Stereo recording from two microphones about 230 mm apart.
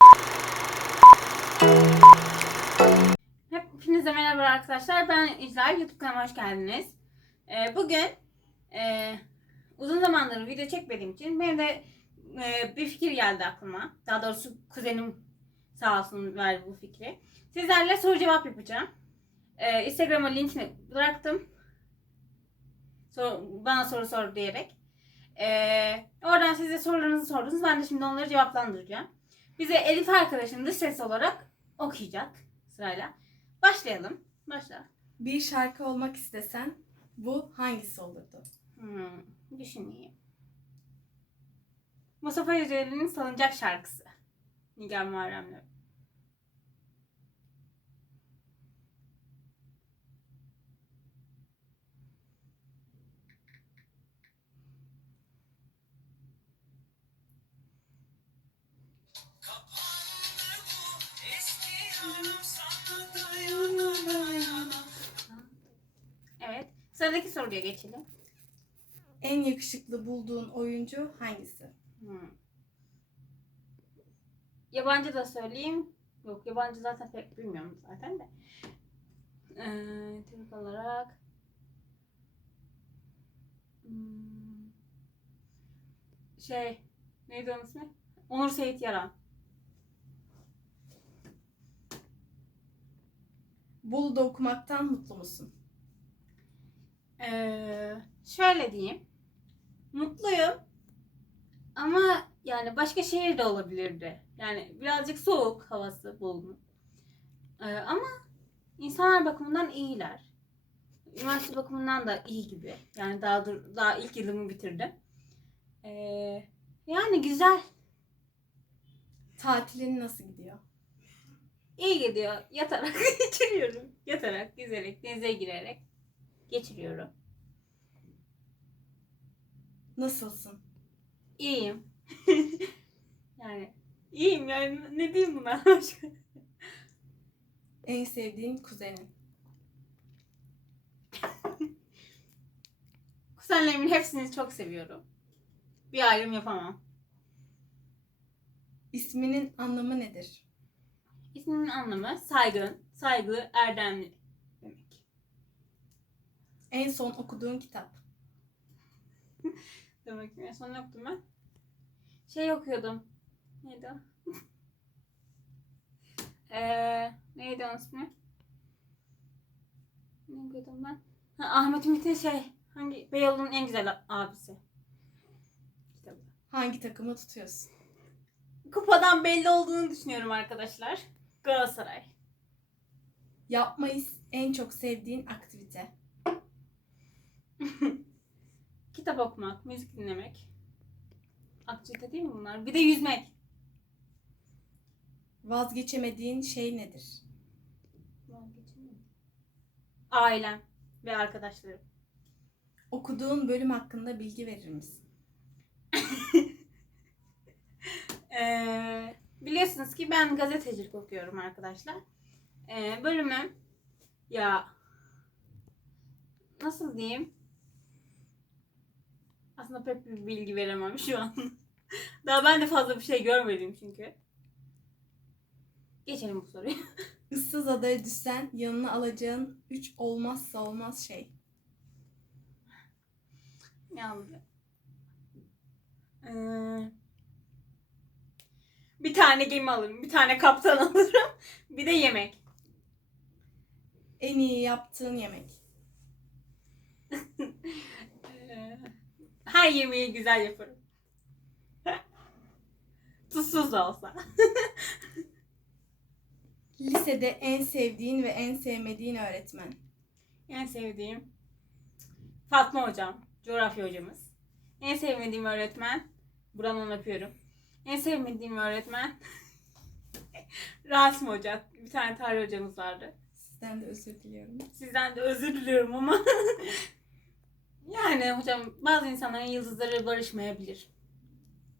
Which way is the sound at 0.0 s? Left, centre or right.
Centre.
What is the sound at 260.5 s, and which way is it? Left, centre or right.
A woman's voice, centre.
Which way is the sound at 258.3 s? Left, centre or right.
Right.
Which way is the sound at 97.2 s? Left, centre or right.
Centre.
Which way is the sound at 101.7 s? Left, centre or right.
Centre.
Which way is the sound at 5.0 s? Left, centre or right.
Centre.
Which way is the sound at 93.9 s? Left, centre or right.
Right.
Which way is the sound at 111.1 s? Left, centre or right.
Centre.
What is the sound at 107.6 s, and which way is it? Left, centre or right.
A woman's voice, centre.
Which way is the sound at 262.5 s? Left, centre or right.
Centre.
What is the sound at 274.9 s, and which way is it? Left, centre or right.
A woman's voice, centre.